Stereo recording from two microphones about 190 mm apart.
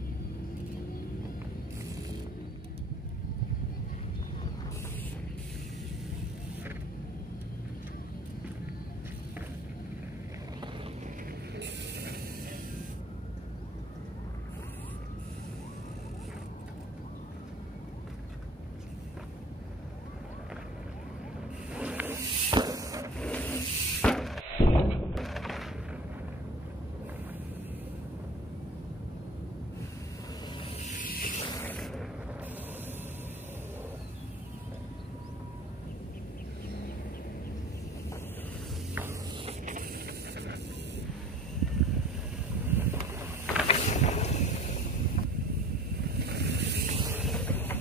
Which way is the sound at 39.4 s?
40° right (ahead or behind).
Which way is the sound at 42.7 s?
10° right (ahead or behind).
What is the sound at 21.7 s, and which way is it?
Hiss, 10° right (ahead or behind).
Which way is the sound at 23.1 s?
5° left (ahead or behind).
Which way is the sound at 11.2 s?
60° right (ahead or behind).